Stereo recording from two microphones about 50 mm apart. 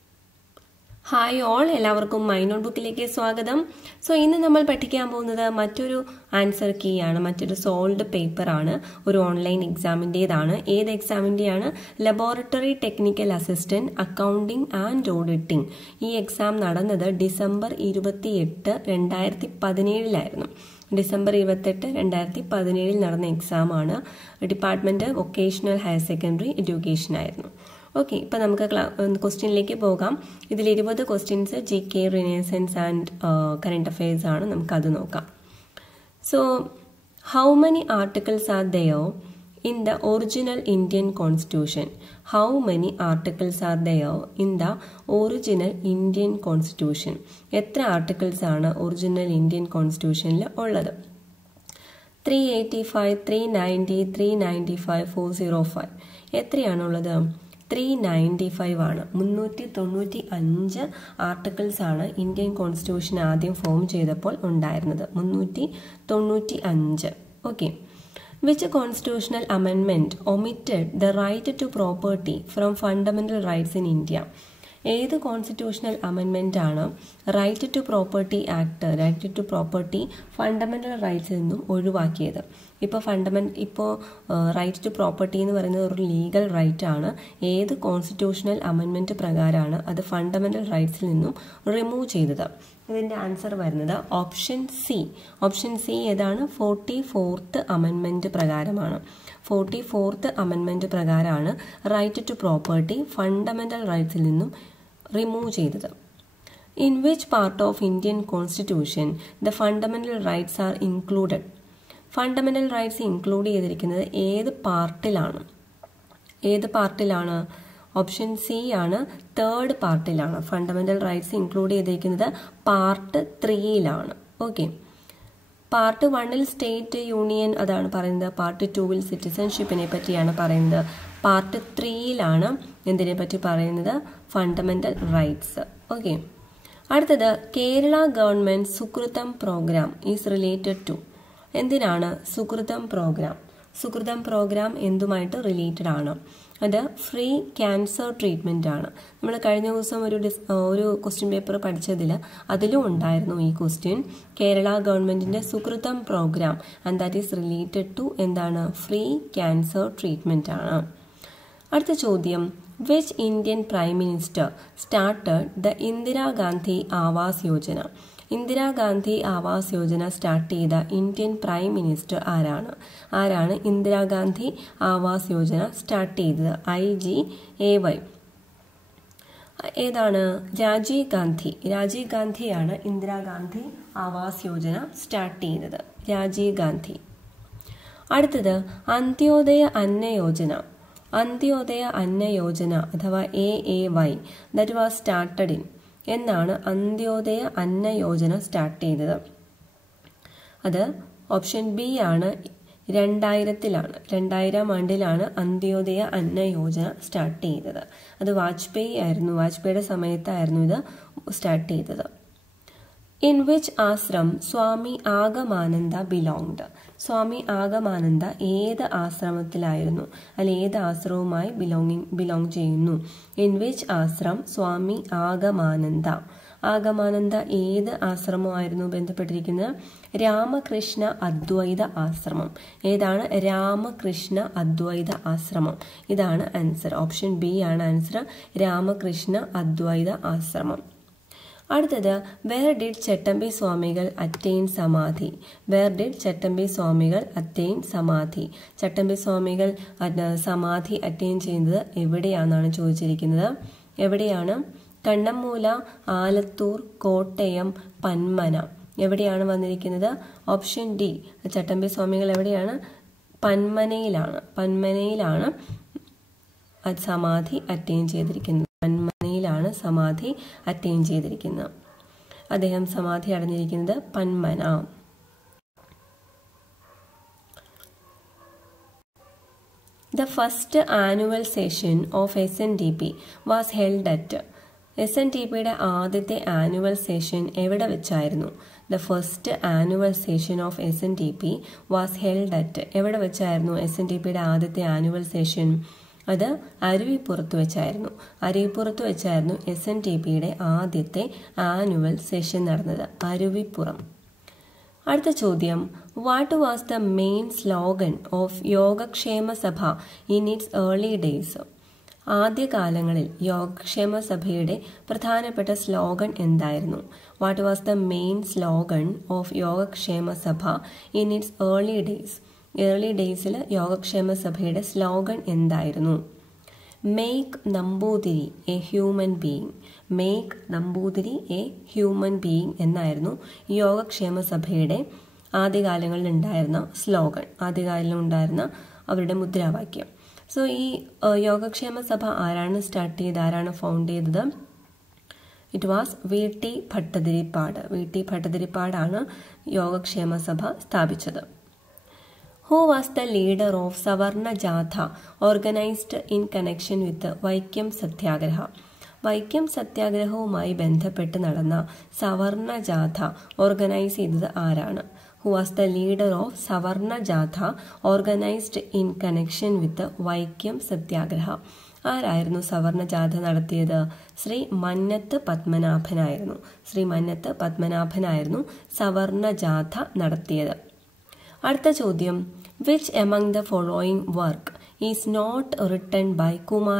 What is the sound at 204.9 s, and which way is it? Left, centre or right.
A woman's voice, centre.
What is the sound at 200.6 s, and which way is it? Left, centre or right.
A woman's voice, centre.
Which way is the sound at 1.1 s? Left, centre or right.
Centre.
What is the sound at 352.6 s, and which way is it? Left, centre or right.
A woman's voice, centre.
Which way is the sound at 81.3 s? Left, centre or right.
Centre.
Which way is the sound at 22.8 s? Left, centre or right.
Centre.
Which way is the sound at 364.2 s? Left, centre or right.
Centre.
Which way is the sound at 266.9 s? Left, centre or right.
Centre.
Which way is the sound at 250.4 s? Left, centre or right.
Centre.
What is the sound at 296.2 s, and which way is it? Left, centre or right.
A woman's voice, centre.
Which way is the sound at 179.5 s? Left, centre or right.
Centre.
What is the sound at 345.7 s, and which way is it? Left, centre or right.
Speech, centre.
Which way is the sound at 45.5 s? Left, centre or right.
Centre.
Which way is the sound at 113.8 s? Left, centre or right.
Centre.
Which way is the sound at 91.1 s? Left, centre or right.
Centre.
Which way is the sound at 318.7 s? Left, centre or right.
Centre.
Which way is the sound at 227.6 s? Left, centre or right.
Centre.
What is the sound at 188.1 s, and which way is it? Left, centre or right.
A woman's voice, centre.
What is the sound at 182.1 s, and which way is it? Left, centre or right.
A woman's voice, centre.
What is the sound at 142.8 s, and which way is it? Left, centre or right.
A woman's voice, centre.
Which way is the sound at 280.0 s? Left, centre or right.
Centre.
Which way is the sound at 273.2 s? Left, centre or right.
Centre.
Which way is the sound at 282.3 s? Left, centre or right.
Centre.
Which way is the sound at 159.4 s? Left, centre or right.
Centre.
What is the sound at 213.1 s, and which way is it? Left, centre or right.
A woman's voice, centre.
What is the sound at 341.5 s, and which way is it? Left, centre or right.
Speech, centre.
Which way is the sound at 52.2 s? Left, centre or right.
Centre.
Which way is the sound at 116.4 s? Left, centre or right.
Centre.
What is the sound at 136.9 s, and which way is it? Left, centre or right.
A woman's voice, centre.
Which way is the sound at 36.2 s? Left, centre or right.
Centre.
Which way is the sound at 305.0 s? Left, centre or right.
Centre.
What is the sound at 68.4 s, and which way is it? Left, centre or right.
Speech, centre.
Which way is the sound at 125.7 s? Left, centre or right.
Centre.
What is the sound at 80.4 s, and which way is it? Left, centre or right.
A woman's voice, right.